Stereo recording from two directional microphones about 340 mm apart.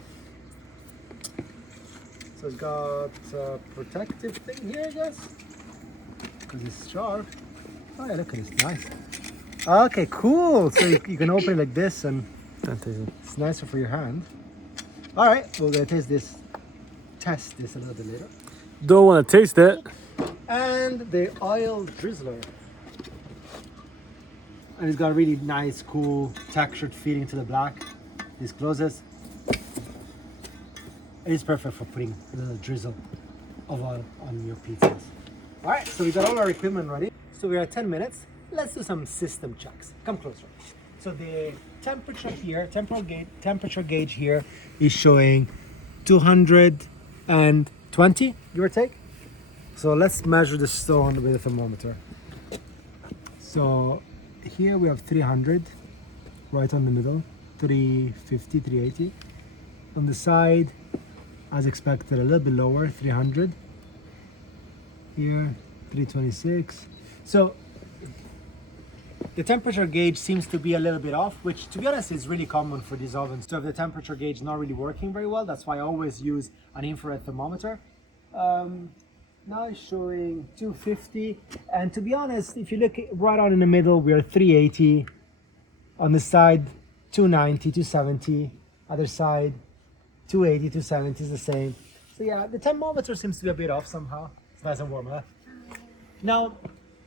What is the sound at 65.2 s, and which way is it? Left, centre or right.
Speech, left.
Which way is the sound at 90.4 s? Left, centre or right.
Centre.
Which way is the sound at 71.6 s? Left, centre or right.
Centre.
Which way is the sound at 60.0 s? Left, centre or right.
Left.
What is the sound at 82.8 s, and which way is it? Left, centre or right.
A man's voice, left.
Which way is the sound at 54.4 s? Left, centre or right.
Left.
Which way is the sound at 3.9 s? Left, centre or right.
Centre.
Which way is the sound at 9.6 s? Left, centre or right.
Centre.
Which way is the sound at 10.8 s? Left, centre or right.
Left.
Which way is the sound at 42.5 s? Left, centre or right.
Left.